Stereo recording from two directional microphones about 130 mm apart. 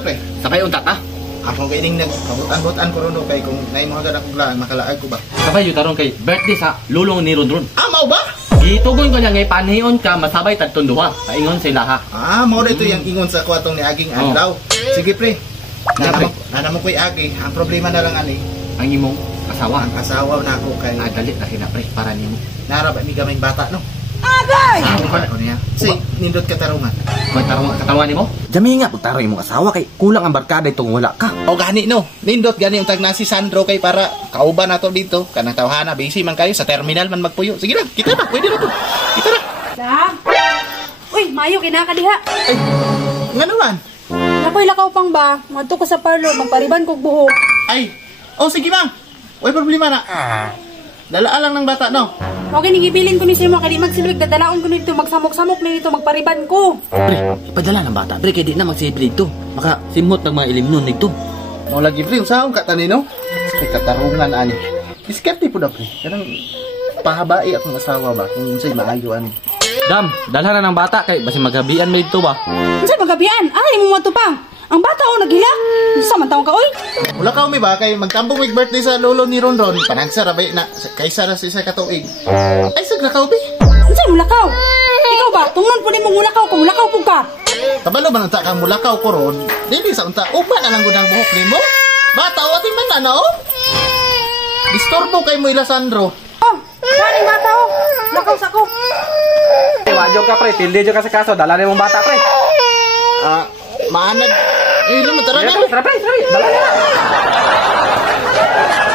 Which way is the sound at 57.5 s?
40° right (ahead or behind).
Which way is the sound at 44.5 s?
40° right (ahead or behind).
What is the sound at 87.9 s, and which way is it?
Speech, 50° right (ahead or behind).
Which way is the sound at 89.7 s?
45° right (ahead or behind).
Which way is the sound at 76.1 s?
50° right (ahead or behind).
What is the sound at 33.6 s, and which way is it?
Speech, 5° right (ahead or behind).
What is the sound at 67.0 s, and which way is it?
Speech, 35° right (ahead or behind).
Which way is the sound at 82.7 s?
35° right (ahead or behind).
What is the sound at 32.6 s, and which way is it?
Speech, 45° right (ahead or behind).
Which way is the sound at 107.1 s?
Centre (ahead or behind).